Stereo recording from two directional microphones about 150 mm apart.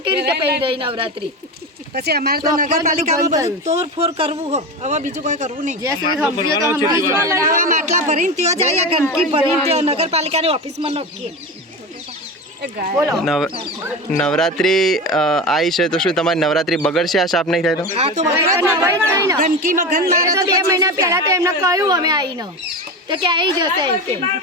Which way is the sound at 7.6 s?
55° right (ahead or behind).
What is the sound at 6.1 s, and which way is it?
Speech, 15° right (ahead or behind).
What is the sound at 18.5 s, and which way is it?
Speech, 15° right (ahead or behind).